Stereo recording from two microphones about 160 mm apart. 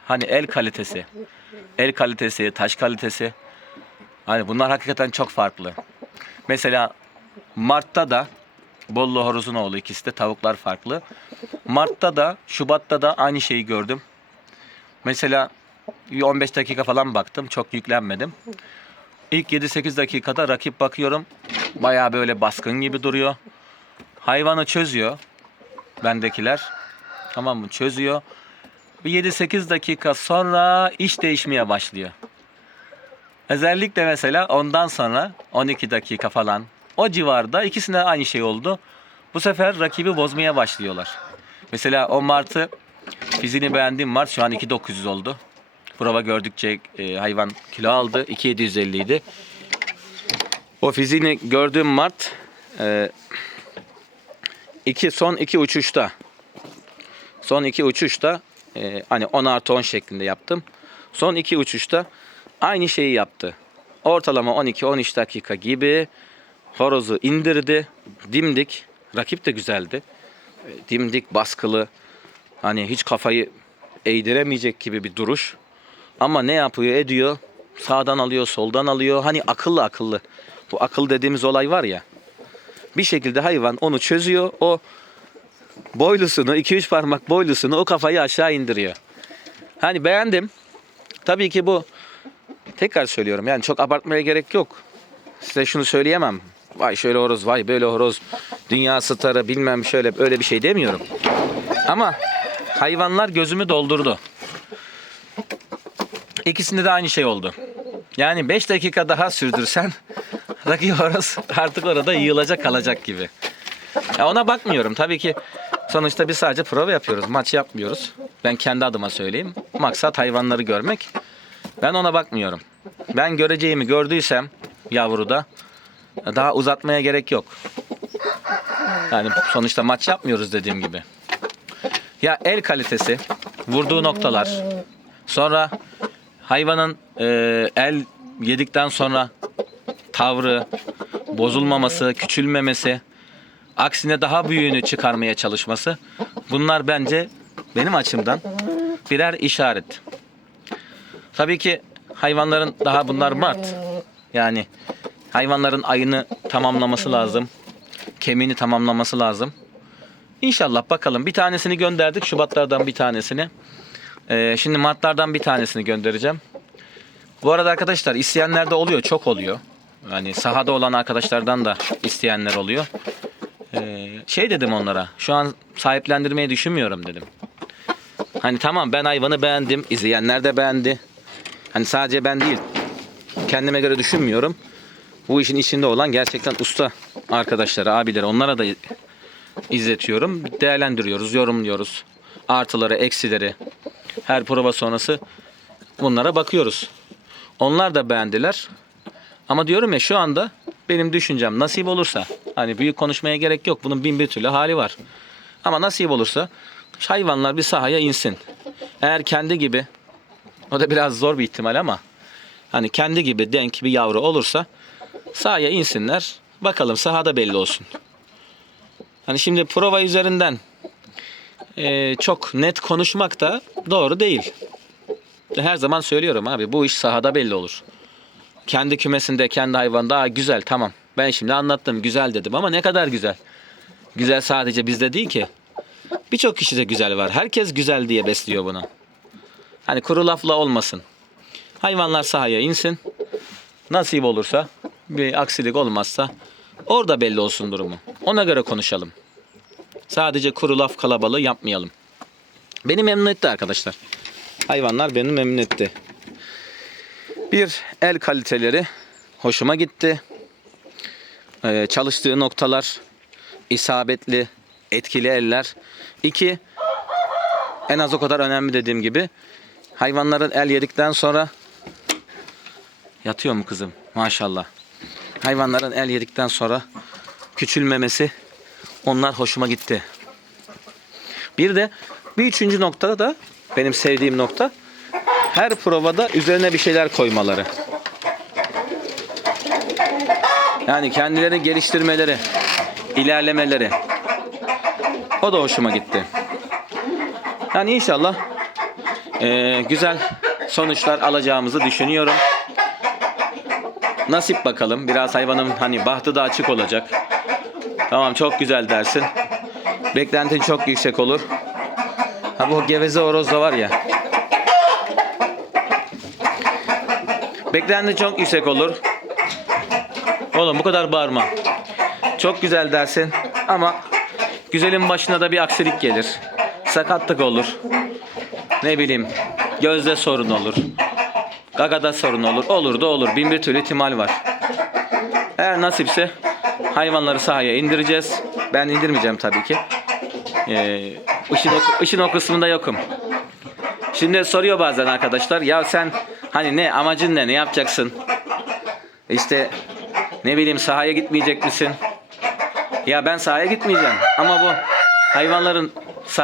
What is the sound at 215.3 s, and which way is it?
Speech, 30° right (ahead or behind).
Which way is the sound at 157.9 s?
20° right (ahead or behind).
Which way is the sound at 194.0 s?
5° right (ahead or behind).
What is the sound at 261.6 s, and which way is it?
Speech, 25° right (ahead or behind).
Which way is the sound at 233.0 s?
15° right (ahead or behind).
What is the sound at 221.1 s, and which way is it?
Speech, 30° right (ahead or behind).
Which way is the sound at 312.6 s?
20° right (ahead or behind).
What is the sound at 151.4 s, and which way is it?
Speech, 5° right (ahead or behind).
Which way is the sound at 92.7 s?
15° right (ahead or behind).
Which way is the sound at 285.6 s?
5° right (ahead or behind).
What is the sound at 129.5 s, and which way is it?
Speech, 20° right (ahead or behind).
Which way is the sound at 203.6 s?
35° right (ahead or behind).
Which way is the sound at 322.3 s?
15° right (ahead or behind).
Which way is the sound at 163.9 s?
20° right (ahead or behind).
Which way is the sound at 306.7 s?
10° right (ahead or behind).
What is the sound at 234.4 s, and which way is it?
Speech, 30° right (ahead or behind).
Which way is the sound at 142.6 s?
5° right (ahead or behind).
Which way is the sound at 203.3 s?
20° right (ahead or behind).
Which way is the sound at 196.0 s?
30° right (ahead or behind).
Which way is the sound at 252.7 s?
20° right (ahead or behind).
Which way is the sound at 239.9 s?
30° right (ahead or behind).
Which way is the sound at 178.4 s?
5° right (ahead or behind).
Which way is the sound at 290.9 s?
30° right (ahead or behind).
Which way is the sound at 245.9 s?
40° right (ahead or behind).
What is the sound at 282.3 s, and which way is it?
A man's voice, 20° right (ahead or behind).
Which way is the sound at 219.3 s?
50° right (ahead or behind).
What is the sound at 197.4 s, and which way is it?
Speech, 25° right (ahead or behind).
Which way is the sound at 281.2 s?
15° right (ahead or behind).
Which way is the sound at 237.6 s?
50° right (ahead or behind).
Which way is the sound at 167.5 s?
15° right (ahead or behind).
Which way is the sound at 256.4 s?
25° right (ahead or behind).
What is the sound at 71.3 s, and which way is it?
Speech, 20° right (ahead or behind).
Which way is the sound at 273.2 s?
10° right (ahead or behind).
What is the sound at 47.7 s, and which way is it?
Speech, 20° right (ahead or behind).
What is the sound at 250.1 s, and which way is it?
Speech, 45° right (ahead or behind).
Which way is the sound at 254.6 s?
45° right (ahead or behind).